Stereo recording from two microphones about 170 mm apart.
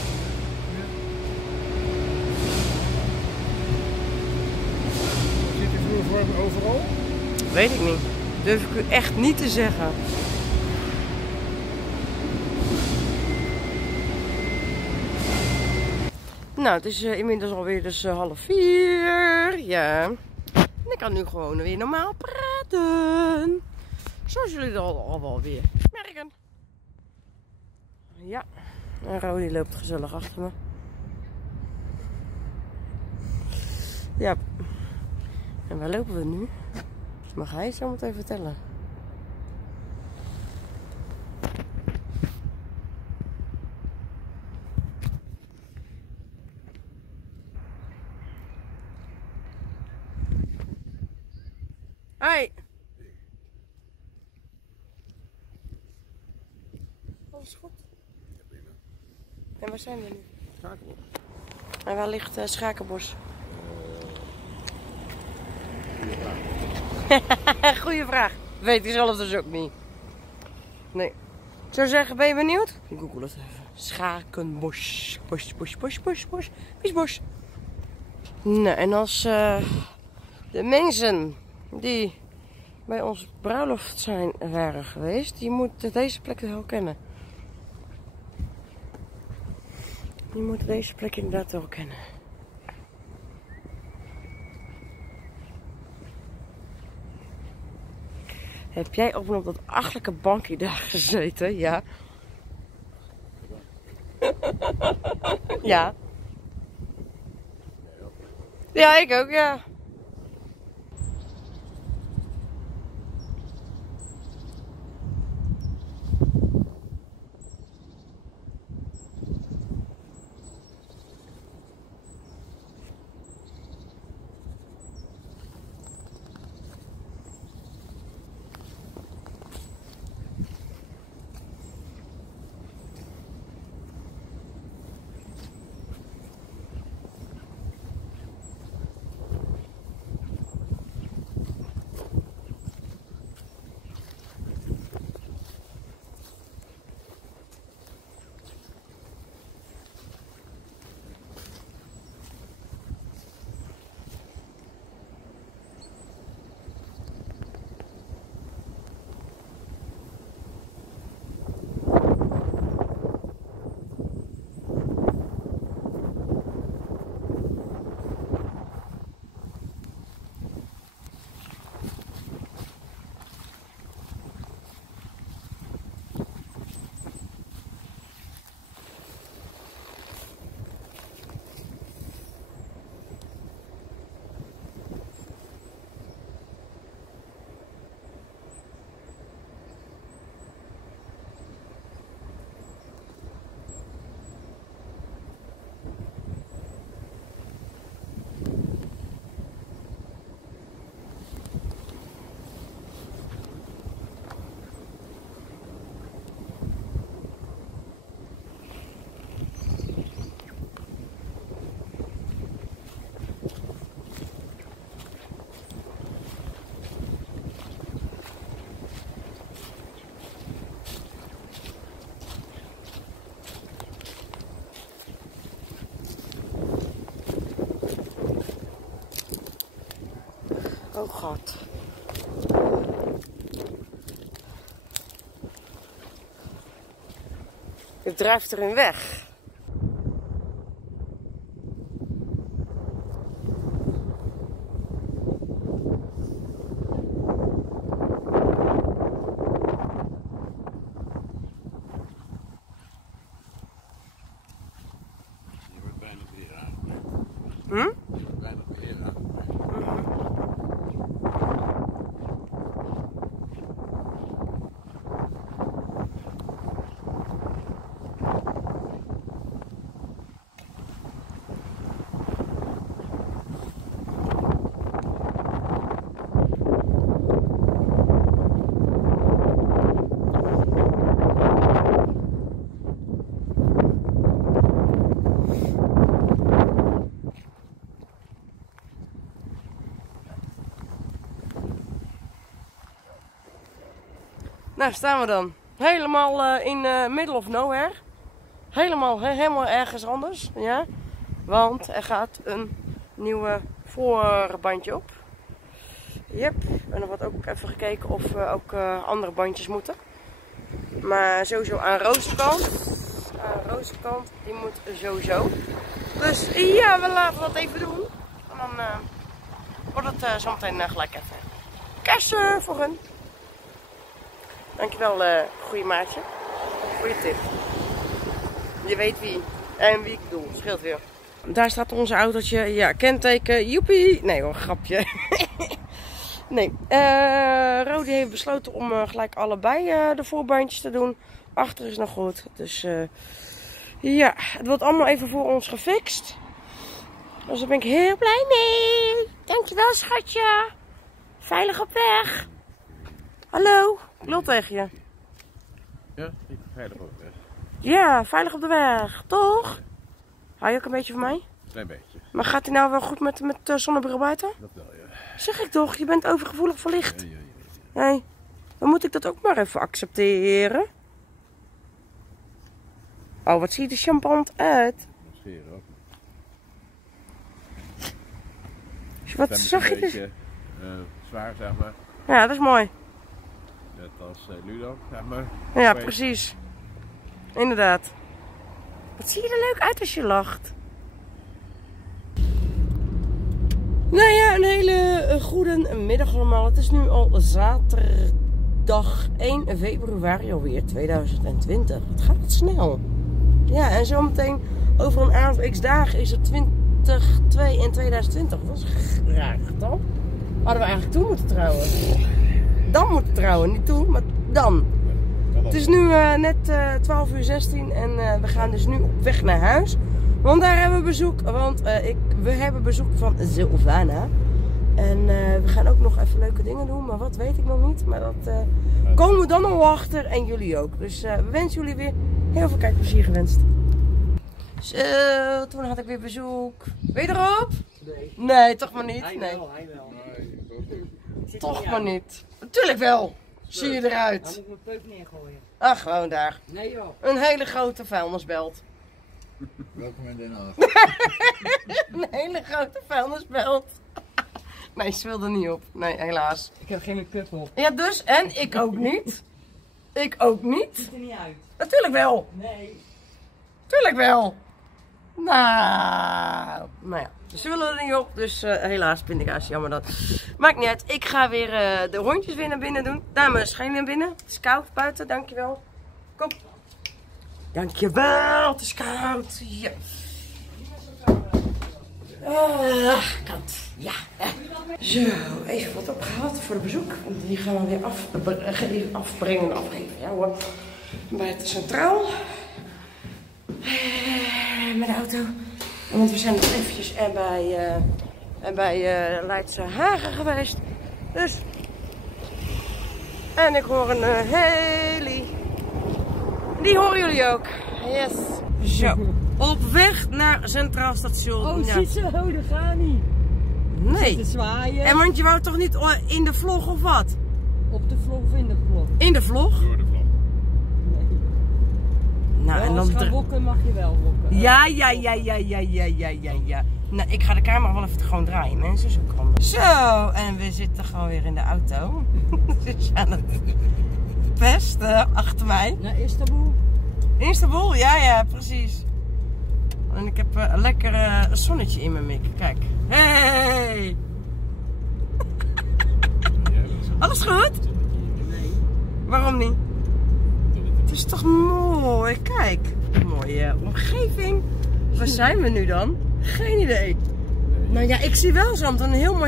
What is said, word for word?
Zit de vloervorming overal? Weet ik niet. Durf ik u echt niet te zeggen. Nou, het is uh, inmiddels alweer dus uh, half vier. Ja. En ik kan nu gewoon weer normaal praten. Zoals jullie dat al, al wel weer merken. Ja. En Rodi loopt gezellig achter me. Ja. En waar lopen we nu? Mag hij zo meteen vertellen. Hoi! Alles goed? Ja, prima. En waar zijn we nu? Schakenbos. En waar ligt uh, Schakenbos? Uh, goeie vraag. Goeie vraag. Weet ik zelf dus ook niet. Nee. Ik zou zeggen, ben je benieuwd? Google het even. Schakenbos. Bos, bos, bos, bos, bos. Bos, bos. Nou, en als uh, de mensen die bij ons bruiloft zijn waren geweest, die moeten deze plek wel kennen. Die moeten deze plek inderdaad wel kennen. Heb jij ook nog op dat achtelijke bankje daar gezeten? Ja. Ja. Ja, ik ook, ja. Oh god. Je drijft erin weg. Je wordt bijna weer aan. Hm? Je wordt bijna weer aan. Nou, staan we dan. Helemaal uh, in uh, middle of nowhere. Helemaal, he, helemaal ergens anders. Ja? Want er gaat een nieuwe voorbandje op. Yep. En er wordt ook even gekeken of we ook uh, andere bandjes moeten. Maar sowieso aan roosterkant. Aan roosterkant, die moet sowieso. Dus ja, we laten dat even doen. En dan uh, wordt het uh, zometeen uh, gelijk even kersen voor hun. Dankjewel, uh, goeie maatje. Goeie tip. Je weet wie en wie ik bedoel. Scheelt weer. Daar staat onze autootje. Ja, kenteken. Joepie. Nee hoor, grapje. Nee. Uh, Rodi heeft besloten om uh, gelijk allebei uh, de voorbandjes te doen. Achter is nog goed. Dus uh, ja, het wordt allemaal even voor ons gefixt. Dus daar ben ik heel blij mee. Dankjewel, schatje. Veilig op weg. Hallo. Ik wil tegen je. Ja, veilig op de weg. Ja, veilig op de weg. Toch? Hou je ook een beetje van mij? Een klein beetje. Maar gaat hij nou wel goed met, met uh, zonnebril buiten? Dat wel, ja. Zeg ik toch, je bent overgevoelig voor licht. Ja, ja, ja, ja. Hey, dan moet ik dat ook maar even accepteren. Oh, wat ziet er champant uit. Scheren ook. Wat zag je dus? Uh, zwaar, zeg maar. Ja, dat is mooi. Net als uh, Ludo, zeg maar. Ja, Twee. precies. Inderdaad. Wat zie je er leuk uit als je lacht. Nou ja, een hele uh, goede middag allemaal. Het is nu al zaterdag één februari alweer tweeduizend twintig. Het gaat wat snel. Ja, en zometeen over een aantal x dagen is het twintig twee in tweeduizend twintig. Dat is een raar getal. Hadden we eigenlijk toe moeten trouwen. Dan moeten trouwen, niet toe, maar dan. Het is nu uh, net uh, twaalf uur zestien en uh, we gaan dus nu op weg naar huis. Want daar hebben we bezoek, want uh, ik, we hebben bezoek van Sylvana. En uh, we gaan ook nog even leuke dingen doen, maar wat weet ik nog niet. Maar dat uh, komen we dan al achter en jullie ook. Dus uh, we wensen jullie weer heel veel kijkplezier gewenst. Zo, toen had ik weer bezoek. Ben je erop? Nee. Nee, toch maar niet. Hij nee. wel, hij wel. Nee, toch maar niet. Natuurlijk wel. Zie je eruit. Dan moet ik mijn peuk neergooien. Ach, gewoon daar. Nee joh. Een hele grote vuilnisbelt. Welkom in Den Haag. Een hele grote vuilnisbelt. Nee, ze wilde er niet op. Nee, helaas. Ik heb geen make-up op. Ja, dus. En ik ook niet. Ik ook niet. Het ziet er niet uit. Natuurlijk wel. Nee. Tuurlijk wel. Nou, nou ja. Ze willen er niet op, dus uh, helaas pindakaas, jammer dat. Maakt niet uit. Ik ga weer uh, de hondjes weer naar binnen doen. Dames, ga je naar binnen? Het is koud buiten, dankjewel. Kom. Dankjewel, het is koud. Ja. Uh, koud. Ja. Zo, even wat opgehaald voor de bezoek. Want die gaan we weer af, afbrengen en afgeven. Ja hoor. Bij het centraal. Uh, met de auto. Want we zijn nog eventjes en bij, uh, en bij uh, Leidse Hagen geweest. Dus. En ik hoor een uh, heli. Die horen jullie ook. Yes. Zo. Op weg naar Centraal Station. Oh, ja. Zit ze? Oh, dat gaat niet. Nee. Zit te zwaaien. En want je wou toch niet in de vlog of wat? Op de vlog of in de vlog? In de vlog? Door de vlog. Nou, en dan gaan rocken mag je wel rocken. Ja, ja, ja, ja, ja, ja, ja, ja, ja. Nou, ik ga de camera wel even gewoon draaien, mensen. Zo kan dat. Zo, en we zitten gewoon weer in de auto. Ze is aan het pesten achter mij. Naar Istanbul. Istanbul, ja, ja, precies. En ik heb uh, een lekker uh, zonnetje in mijn mik. Kijk. Hey! Alles goed? Nee. Waarom niet? Het is toch mooi, kijk, mooie omgeving. Waar zijn we nu dan? Geen idee. Nou ja, ik zie wel zo een heel mooi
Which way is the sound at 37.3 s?
15° left (ahead or behind).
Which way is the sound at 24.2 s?
5° right (ahead or behind).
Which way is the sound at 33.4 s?
15° left (ahead or behind).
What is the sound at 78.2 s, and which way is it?
Speech, centre (ahead or behind).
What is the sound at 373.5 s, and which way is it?
Speech, 10° left (ahead or behind).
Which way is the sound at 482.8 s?
Centre (ahead or behind).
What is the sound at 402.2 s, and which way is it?
Speech, centre (ahead or behind).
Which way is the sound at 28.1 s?
10° left (ahead or behind).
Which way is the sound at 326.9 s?
60° right (ahead or behind).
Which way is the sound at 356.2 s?
5° left (ahead or behind).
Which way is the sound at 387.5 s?
10° left (ahead or behind).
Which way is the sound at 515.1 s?
20° left (ahead or behind).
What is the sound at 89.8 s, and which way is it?
Speech, 15° left (ahead or behind).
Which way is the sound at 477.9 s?
15° left (ahead or behind).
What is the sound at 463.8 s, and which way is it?
Speech, 5° left (ahead or behind).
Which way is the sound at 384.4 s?
10° left (ahead or behind).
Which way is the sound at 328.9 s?
10° left (ahead or behind).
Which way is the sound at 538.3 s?
15° left (ahead or behind).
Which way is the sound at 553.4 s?
5° left (ahead or behind).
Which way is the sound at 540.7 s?
15° left (ahead or behind).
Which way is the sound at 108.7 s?
5° left (ahead or behind).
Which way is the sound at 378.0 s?
Centre (ahead or behind).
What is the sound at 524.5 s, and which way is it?
Speech, 10° left (ahead or behind).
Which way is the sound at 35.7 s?
10° left (ahead or behind).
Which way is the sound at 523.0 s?
10° left (ahead or behind).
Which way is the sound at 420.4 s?
Centre (ahead or behind).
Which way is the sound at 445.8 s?
5° right (ahead or behind).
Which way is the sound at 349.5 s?
25° left (ahead or behind).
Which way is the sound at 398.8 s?
Centre (ahead or behind).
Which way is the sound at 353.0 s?
15° left (ahead or behind).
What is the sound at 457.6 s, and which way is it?
Speech, 10° left (ahead or behind).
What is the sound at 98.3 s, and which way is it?
Speech, 10° left (ahead or behind).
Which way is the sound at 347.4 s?
5° left (ahead or behind).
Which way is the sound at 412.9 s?
5° right (ahead or behind).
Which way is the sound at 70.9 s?
10° left (ahead or behind).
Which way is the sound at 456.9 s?
45° left (ahead or behind).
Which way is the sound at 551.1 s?
20° left (ahead or behind).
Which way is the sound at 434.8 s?
Centre (ahead or behind).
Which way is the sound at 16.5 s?
5° left (ahead or behind).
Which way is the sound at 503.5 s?
15° left (ahead or behind).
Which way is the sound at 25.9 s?
Centre (ahead or behind).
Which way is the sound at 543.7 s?
10° left (ahead or behind).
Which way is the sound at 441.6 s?
Centre (ahead or behind).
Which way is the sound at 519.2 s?
15° left (ahead or behind).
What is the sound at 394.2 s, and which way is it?
Speech, centre (ahead or behind).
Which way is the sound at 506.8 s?
10° left (ahead or behind).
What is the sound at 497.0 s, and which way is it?
Speech, 5° left (ahead or behind).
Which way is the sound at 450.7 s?
Centre (ahead or behind).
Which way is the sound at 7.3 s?
Centre (ahead or behind).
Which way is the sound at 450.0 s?
70° left (ahead or behind).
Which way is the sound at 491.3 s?
5° left (ahead or behind).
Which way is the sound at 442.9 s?
Centre (ahead or behind).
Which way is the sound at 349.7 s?
15° left (ahead or behind).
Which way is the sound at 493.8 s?
5° left (ahead or behind).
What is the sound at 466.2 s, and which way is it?
Speech, 15° left (ahead or behind).